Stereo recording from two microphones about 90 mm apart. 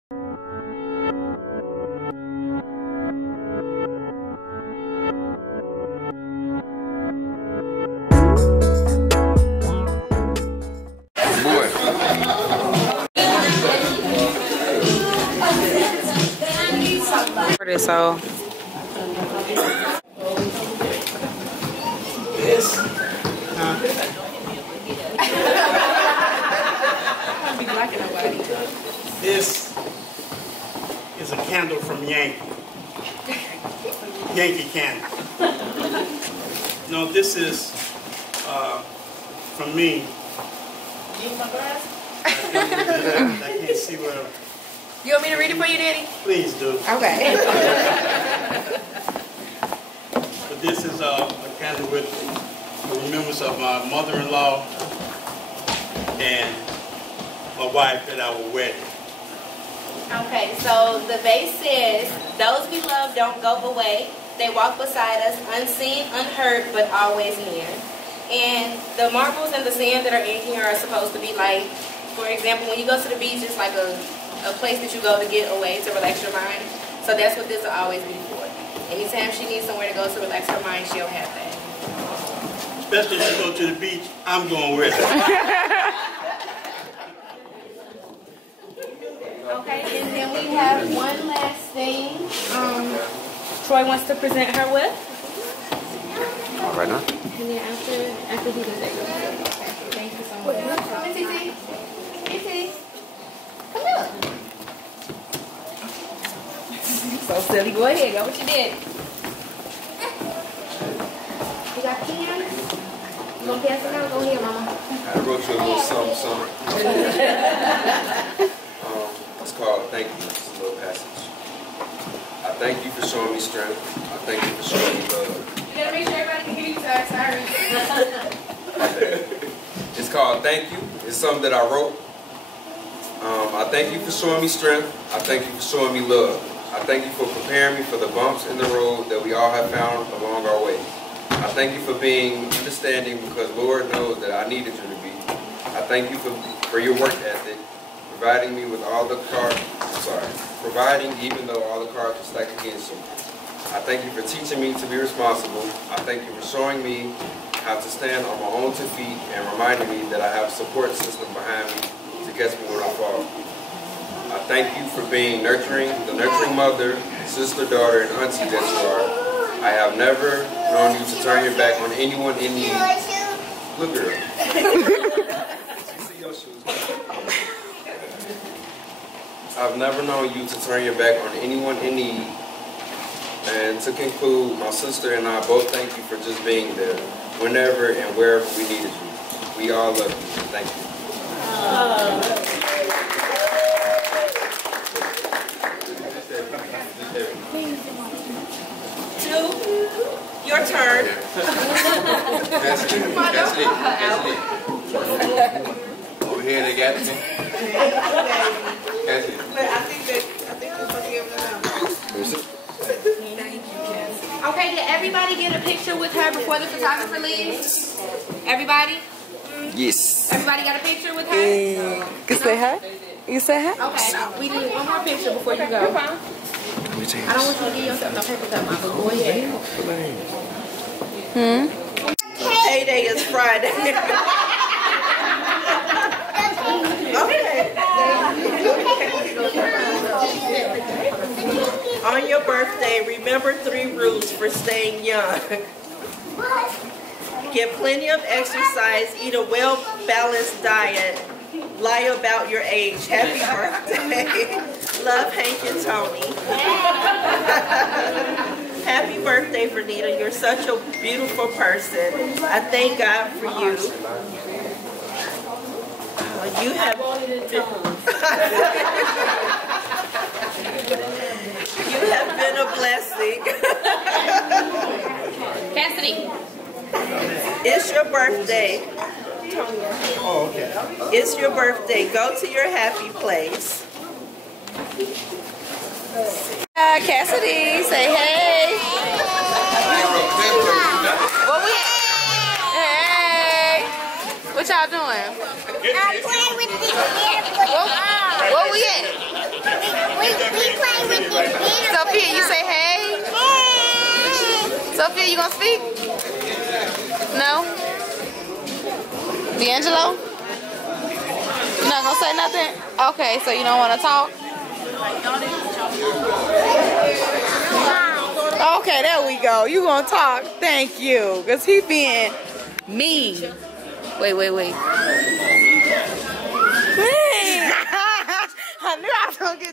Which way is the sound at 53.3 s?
5° right (ahead or behind).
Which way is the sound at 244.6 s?
Centre (ahead or behind).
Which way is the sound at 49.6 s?
5° right (ahead or behind).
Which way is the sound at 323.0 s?
15° right (ahead or behind).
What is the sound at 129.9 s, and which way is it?
Speech, centre (ahead or behind).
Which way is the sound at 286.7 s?
Centre (ahead or behind).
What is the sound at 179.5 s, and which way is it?
Speech, 10° right (ahead or behind).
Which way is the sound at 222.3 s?
15° right (ahead or behind).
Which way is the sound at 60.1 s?
5° right (ahead or behind).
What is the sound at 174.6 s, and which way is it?
Speech, 20° right (ahead or behind).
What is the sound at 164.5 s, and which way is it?
Speech, 5° right (ahead or behind).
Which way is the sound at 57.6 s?
5° right (ahead or behind).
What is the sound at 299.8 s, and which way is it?
A woman's voice, 10° right (ahead or behind).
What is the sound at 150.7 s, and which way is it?
Speech, 5° right (ahead or behind).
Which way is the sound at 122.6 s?
Centre (ahead or behind).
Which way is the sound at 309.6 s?
Centre (ahead or behind).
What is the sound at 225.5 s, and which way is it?
A woman's voice, 20° right (ahead or behind).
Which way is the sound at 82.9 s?
5° right (ahead or behind).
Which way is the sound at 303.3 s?
10° right (ahead or behind).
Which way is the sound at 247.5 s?
Centre (ahead or behind).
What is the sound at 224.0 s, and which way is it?
A woman's voice, centre (ahead or behind).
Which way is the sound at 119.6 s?
Centre (ahead or behind).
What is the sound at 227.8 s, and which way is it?
Speech, 10° right (ahead or behind).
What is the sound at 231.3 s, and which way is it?
A woman's voice, centre (ahead or behind).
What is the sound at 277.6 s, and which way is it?
Speech, centre (ahead or behind).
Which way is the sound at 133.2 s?
5° right (ahead or behind).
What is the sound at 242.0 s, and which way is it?
A woman's voice, centre (ahead or behind).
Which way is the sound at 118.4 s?
20° right (ahead or behind).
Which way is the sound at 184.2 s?
Centre (ahead or behind).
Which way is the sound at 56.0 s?
5° right (ahead or behind).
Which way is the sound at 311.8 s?
5° right (ahead or behind).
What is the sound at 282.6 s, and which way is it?
Music, centre (ahead or behind).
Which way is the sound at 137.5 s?
5° right (ahead or behind).